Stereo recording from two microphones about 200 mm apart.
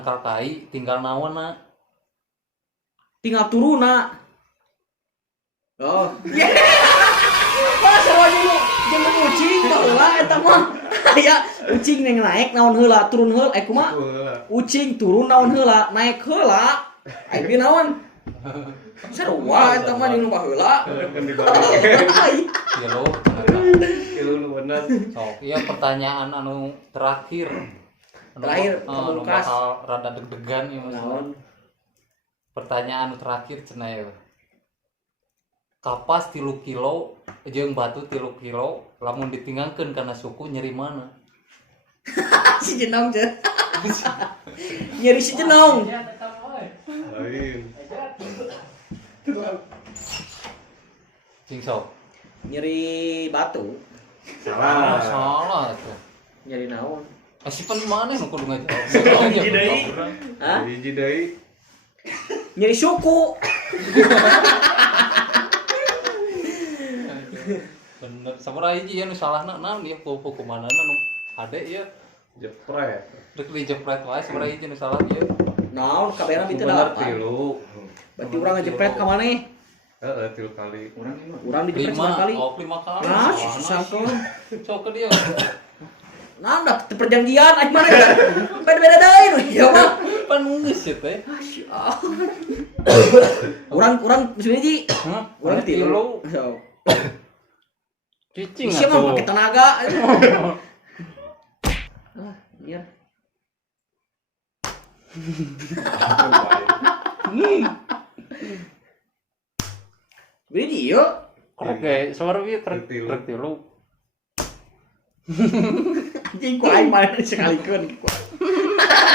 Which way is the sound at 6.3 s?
55° left (ahead or behind).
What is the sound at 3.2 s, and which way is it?
Speech, 50° left (ahead or behind).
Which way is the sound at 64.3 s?
50° left (ahead or behind).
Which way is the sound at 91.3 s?
55° left (ahead or behind).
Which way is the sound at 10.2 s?
45° left (ahead or behind).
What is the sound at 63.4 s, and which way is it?
Chuckle, 50° right (ahead or behind).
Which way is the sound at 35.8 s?
30° right (ahead or behind).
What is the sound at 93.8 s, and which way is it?
A woman's voice, 50° left (ahead or behind).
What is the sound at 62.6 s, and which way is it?
Mantra, 50° left (ahead or behind).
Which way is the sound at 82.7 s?
30° right (ahead or behind).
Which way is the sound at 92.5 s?
25° right (ahead or behind).